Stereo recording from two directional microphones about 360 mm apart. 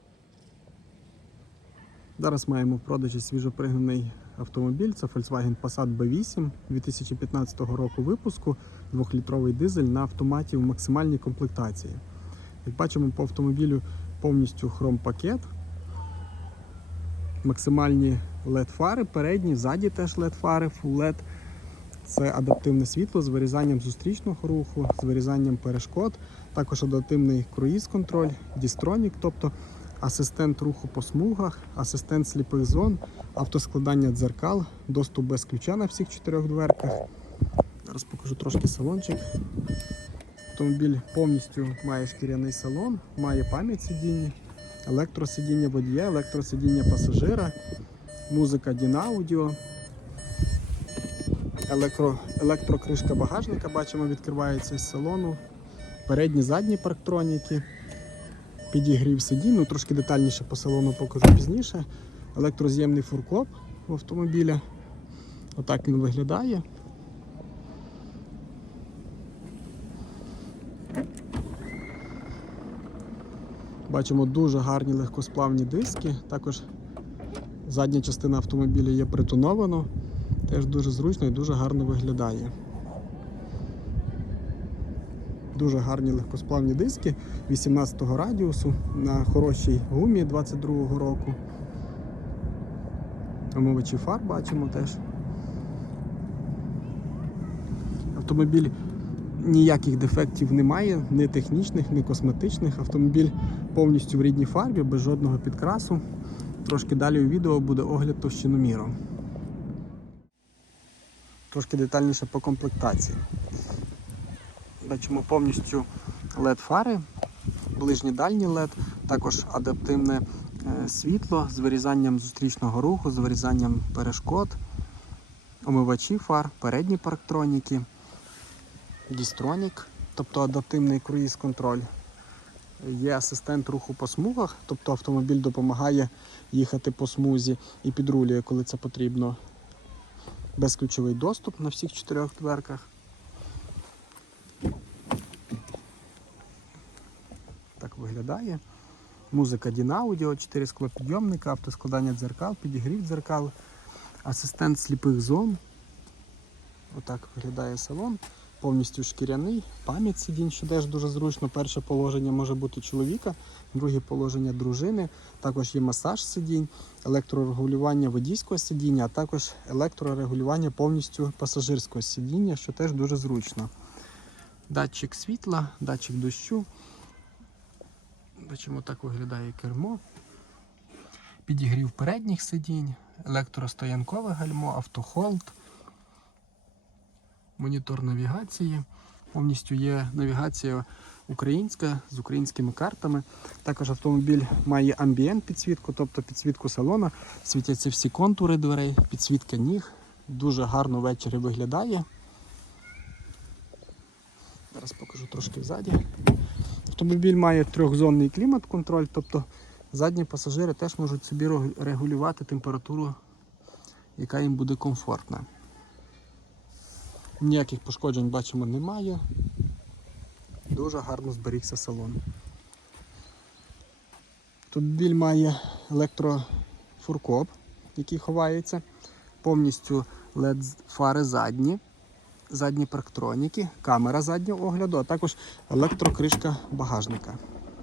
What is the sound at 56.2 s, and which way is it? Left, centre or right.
Speech, centre.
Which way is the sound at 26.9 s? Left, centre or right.
Centre.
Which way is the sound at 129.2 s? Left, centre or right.
Centre.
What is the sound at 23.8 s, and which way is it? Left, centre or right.
Speech, centre.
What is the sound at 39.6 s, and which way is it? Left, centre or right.
Speech, centre.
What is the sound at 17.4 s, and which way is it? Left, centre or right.
Speech, centre.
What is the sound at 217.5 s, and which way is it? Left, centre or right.
Speech, centre.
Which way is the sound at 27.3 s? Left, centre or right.
Centre.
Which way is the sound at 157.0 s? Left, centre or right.
Centre.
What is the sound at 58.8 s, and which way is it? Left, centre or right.
Speech, centre.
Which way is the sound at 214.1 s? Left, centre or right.
Centre.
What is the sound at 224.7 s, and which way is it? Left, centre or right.
Speech, centre.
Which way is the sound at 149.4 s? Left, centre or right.
Centre.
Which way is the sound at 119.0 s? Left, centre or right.
Centre.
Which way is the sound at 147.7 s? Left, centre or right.
Centre.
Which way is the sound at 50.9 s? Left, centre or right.
Centre.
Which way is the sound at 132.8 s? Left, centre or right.
Centre.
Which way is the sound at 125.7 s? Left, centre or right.
Centre.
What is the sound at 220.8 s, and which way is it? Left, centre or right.
Speech, centre.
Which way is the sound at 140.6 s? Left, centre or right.
Centre.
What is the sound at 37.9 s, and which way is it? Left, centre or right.
Speech, centre.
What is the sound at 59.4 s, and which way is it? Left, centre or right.
Speech, centre.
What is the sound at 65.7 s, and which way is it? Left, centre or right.
Speech, centre.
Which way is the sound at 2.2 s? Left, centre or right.
Centre.